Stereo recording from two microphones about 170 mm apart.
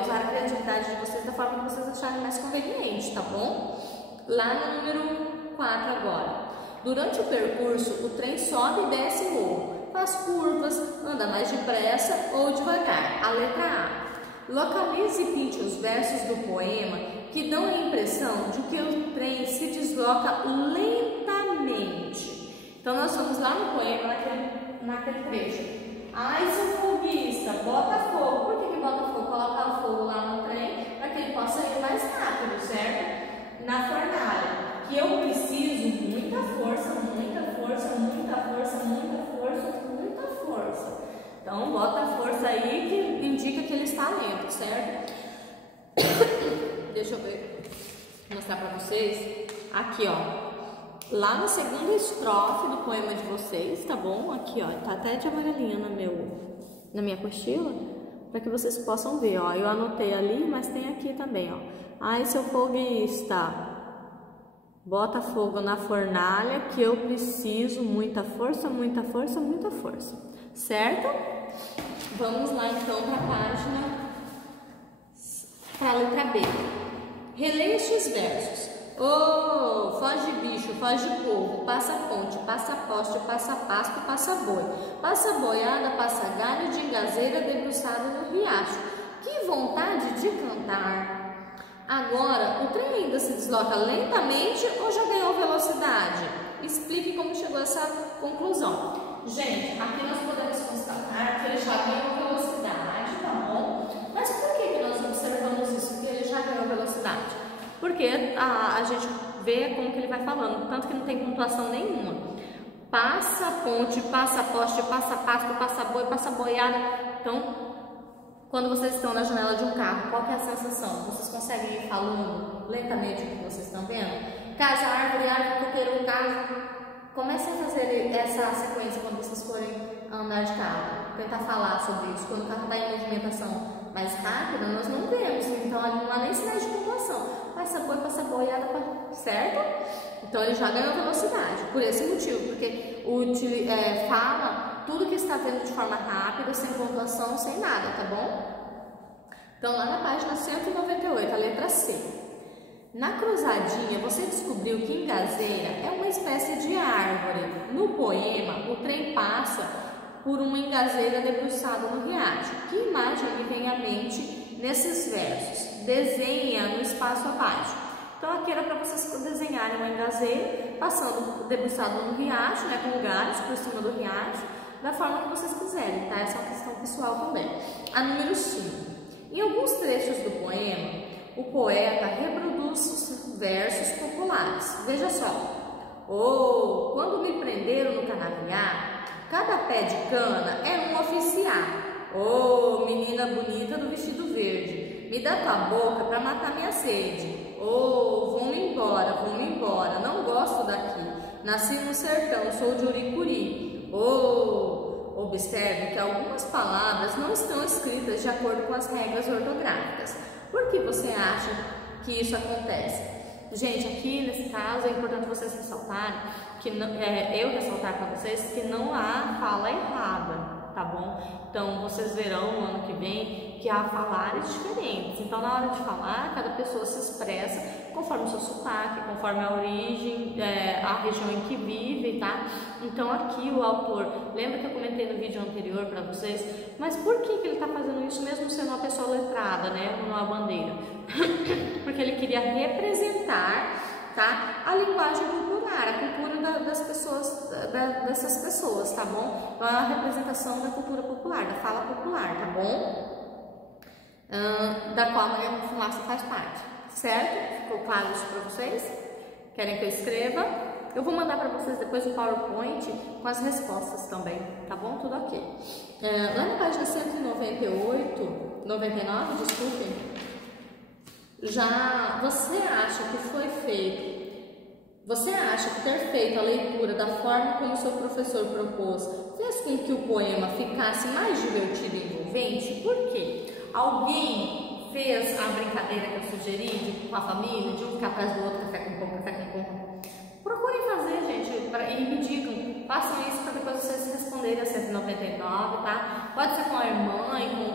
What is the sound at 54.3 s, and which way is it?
A woman's voice, 35° right (ahead or behind).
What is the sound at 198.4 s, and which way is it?
A woman's voice, 20° right (ahead or behind).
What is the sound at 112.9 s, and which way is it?
A woman's voice, 10° right (ahead or behind).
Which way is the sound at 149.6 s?
20° right (ahead or behind).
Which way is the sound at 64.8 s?
15° left (ahead or behind).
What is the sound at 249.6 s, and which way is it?
A woman's voice, 15° right (ahead or behind).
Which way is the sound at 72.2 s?
30° right (ahead or behind).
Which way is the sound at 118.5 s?
10° right (ahead or behind).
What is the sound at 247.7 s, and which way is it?
A woman's voice, 20° right (ahead or behind).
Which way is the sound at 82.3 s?
20° right (ahead or behind).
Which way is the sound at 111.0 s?
5° right (ahead or behind).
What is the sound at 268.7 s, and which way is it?
A woman's voice, 25° right (ahead or behind).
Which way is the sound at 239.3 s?
5° right (ahead or behind).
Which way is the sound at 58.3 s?
20° left (ahead or behind).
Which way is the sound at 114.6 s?
10° right (ahead or behind).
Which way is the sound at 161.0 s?
20° right (ahead or behind).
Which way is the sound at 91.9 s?
25° right (ahead or behind).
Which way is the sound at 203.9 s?
20° right (ahead or behind).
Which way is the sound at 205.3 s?
20° right (ahead or behind).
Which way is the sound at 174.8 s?
15° right (ahead or behind).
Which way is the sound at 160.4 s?
20° right (ahead or behind).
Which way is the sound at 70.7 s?
10° right (ahead or behind).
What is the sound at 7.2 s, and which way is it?
A woman's voice, 25° right (ahead or behind).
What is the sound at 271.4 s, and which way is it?
A woman's voice, 30° right (ahead or behind).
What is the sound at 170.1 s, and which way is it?
A woman's voice, 15° right (ahead or behind).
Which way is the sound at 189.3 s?
20° right (ahead or behind).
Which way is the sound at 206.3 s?
20° right (ahead or behind).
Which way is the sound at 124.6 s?
20° right (ahead or behind).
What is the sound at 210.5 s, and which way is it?
A woman's voice, 20° right (ahead or behind).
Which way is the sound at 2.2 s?
20° right (ahead or behind).